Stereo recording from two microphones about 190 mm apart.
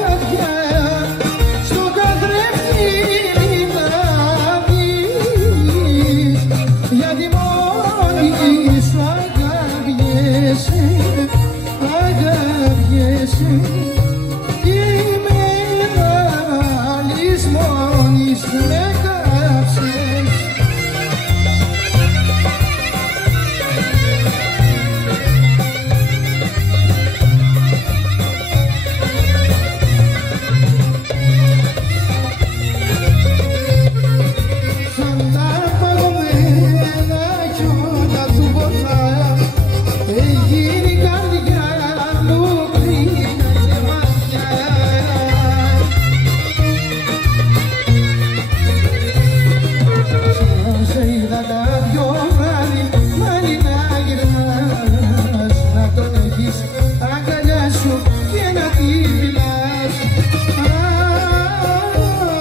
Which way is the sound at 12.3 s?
60° left (ahead or behind).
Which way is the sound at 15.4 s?
60° left (ahead or behind).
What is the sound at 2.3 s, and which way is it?
Music, 65° left (ahead or behind).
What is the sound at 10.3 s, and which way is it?
Music, 60° left (ahead or behind).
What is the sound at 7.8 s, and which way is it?
Music, 60° left (ahead or behind).